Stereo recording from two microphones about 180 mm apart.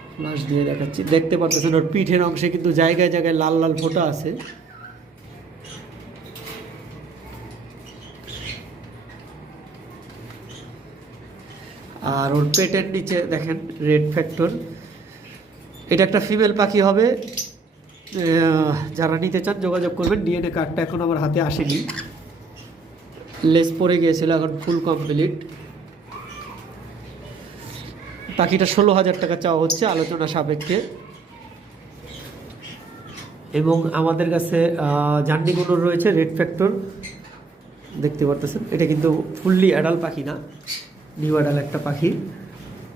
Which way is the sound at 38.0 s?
15° right (ahead or behind).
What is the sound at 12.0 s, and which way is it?
Speech, 20° right (ahead or behind).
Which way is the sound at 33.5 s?
5° right (ahead or behind).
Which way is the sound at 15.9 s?
15° right (ahead or behind).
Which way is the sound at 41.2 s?
10° left (ahead or behind).